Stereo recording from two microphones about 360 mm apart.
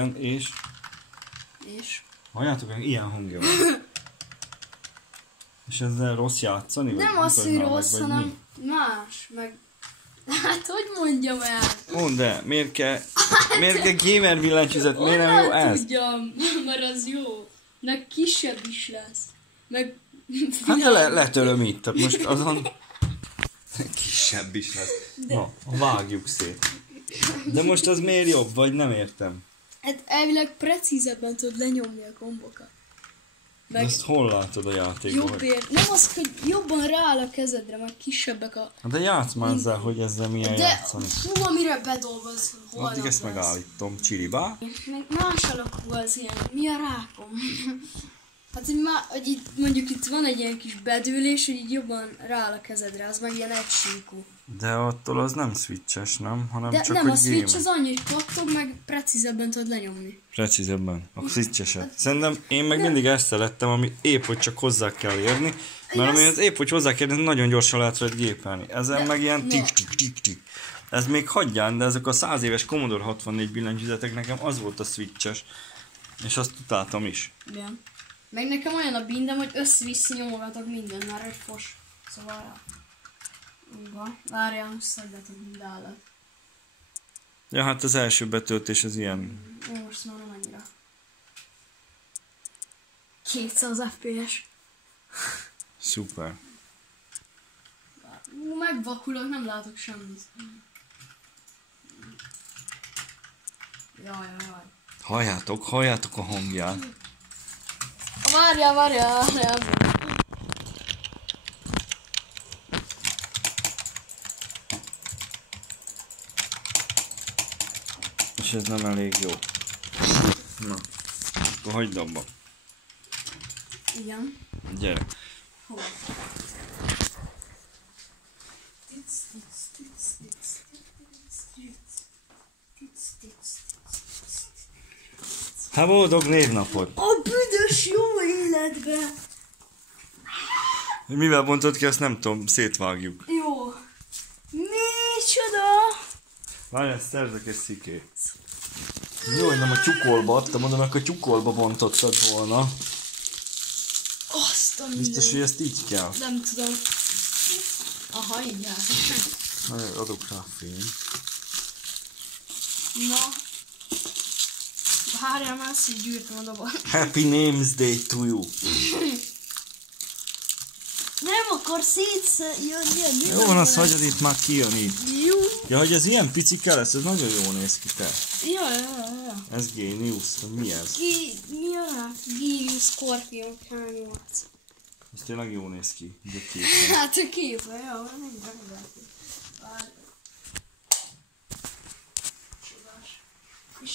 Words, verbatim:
És... És... Halljátok, hogy ilyen hangja van. És ezzel rossz játszani? Nem az, hogy rossz, hanem más, meg... Hát, hogy mondjam el? Mondd el, miért kell... Miért kell gamer billentyűzet? Miért nem jó ez? Tudjam, mert az jó. Meg kisebb is lesz. Meg... Hát le, letöröm itt, tehát most azon... Kisebb is lesz. De... Na, vágjuk szét. De most az miért jobb, vagy nem értem? Hát elvileg precízebben tudod lenyomni a kombokat. Meg ezt hol látod a játékban? Jobbért. Nem az, hogy jobban rááll a kezedre, meg kisebbek a... De játsz már ezzel, hogy ezzel milyen de játszani. De fú, amire bedolgoz, holnap addig ezt lesz. Megállítom. Csiribá. Meg más alakú az ilyen. Mi a rákom? Hát, hogy, má, hogy itt, mondjuk itt van egy ilyen kis bedőlés, hogy így jobban rááll a kezedre, az meg ilyen egysíkú. De attól az nem switches, nem? Hanem de csak nem, a switch az annyi, hogy pattog, meg precízebben tudod lenyomni. Precízebben? A switcheset. Szerintem én meg de... mindig ezt szerettem, ami épp, hogy csak hozzá kell érni. Mert ami az épp, hogy hozzá kell érni, nagyon gyorsan lehet rajta gépelni. Ezen de... meg ilyen tik-tik-tik-tik. Ez még hagyján, de ezek a száz éves Commodore hatvannégy billentyűzetek nekem az volt a switches. És azt utáltam is. Igen. Meg nekem olyan a bindem, hogy össze-vissza nyomogatok minden, már egy fos. Szóval... Uga, várjál, most szedletek mind állat. Ja, hát az első betöltés az ilyen... Most már nem annyira. kétszáz ef pé es. Szuper. Ú, megvakulok, nem látok semmit. Jaj, jaj. Halljátok, halljátok a hangját. Várjál, várjál, várjál. És ez nem elég jó. Na, akkor hagyd abba. Igen. Gyere. Hol? Hát boldog névnapot! A büdös jó életbe! Mivel bontod ki, azt nem tudom, szétvágjuk. Jó. Micsoda? Várjál, szerzek egy szikét. Jó, hogy nem a tyukolba adtam, mondom, akkor a tyukolba bontottad volna. Azt a minden. Biztos, hogy ezt így kell. Nem tudom. Aha, így jár. Adok rá fény. Na. Várjál már, azt így gyűjtöm a dobot. Happy Names Day to you. Nem akar szétjönni. Jó van, azt hagyod, itt már kijön itt. Jó. Ja, hogy ez ilyen picike lesz, ez nagyon jól néz ki, te. Ja, ja, ja. Ez Genius, mi ez? G mi a Genius Scorpion K-nyolc. Ez tényleg jól néz ki, de képen. Hát a képen, jó, nem lehet.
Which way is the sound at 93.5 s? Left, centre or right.
Centre.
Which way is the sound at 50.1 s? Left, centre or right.
Left.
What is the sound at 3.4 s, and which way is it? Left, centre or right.
Speech, left.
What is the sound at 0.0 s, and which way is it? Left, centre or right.
A woman's voice, centre.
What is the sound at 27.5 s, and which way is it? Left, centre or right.
A woman's voice, left.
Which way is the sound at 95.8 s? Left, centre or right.
Centre.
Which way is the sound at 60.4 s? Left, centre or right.
Centre.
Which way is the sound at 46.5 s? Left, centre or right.
Centre.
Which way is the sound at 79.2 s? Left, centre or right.
Centre.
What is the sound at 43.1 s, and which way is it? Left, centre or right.
Speech, centre.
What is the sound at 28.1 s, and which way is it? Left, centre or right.
Speech, left.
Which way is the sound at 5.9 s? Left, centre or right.
Centre.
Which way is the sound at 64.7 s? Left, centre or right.
Centre.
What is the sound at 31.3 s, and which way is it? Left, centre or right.
Speech, centre.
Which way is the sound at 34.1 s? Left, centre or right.
Left.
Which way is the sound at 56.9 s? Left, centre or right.
Left.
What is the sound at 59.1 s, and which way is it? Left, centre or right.
Speech, left.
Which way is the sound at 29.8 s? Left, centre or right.
Left.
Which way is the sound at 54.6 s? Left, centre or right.
Centre.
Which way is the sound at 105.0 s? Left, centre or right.
Centre.